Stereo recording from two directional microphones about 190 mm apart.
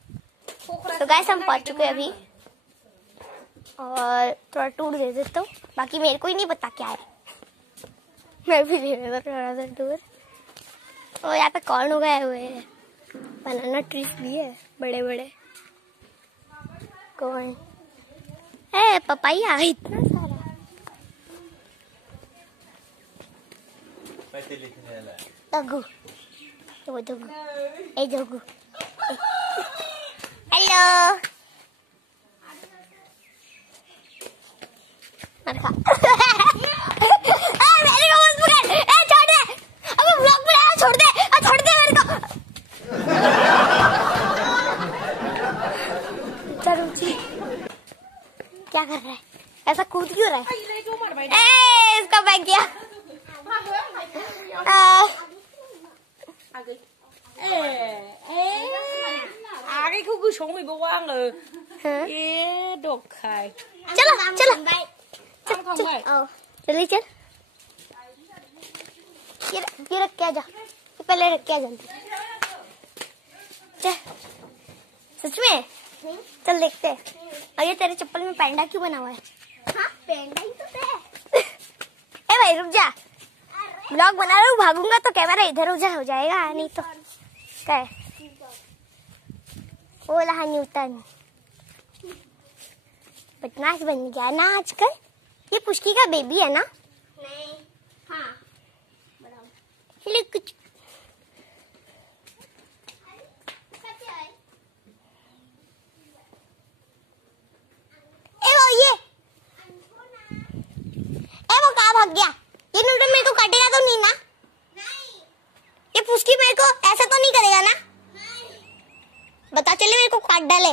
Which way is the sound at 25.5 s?
15° left (ahead or behind).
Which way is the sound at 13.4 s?
15° left (ahead or behind).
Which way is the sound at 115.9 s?
35° left (ahead or behind).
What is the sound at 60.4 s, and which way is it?
A woman's voice, 15° right (ahead or behind).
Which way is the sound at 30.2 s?
5° left (ahead or behind).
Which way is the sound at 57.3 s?
20° left (ahead or behind).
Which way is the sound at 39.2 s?
15° right (ahead or behind).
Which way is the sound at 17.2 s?
15° left (ahead or behind).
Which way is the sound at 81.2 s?
5° right (ahead or behind).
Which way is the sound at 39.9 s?
20° left (ahead or behind).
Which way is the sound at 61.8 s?
Centre (ahead or behind).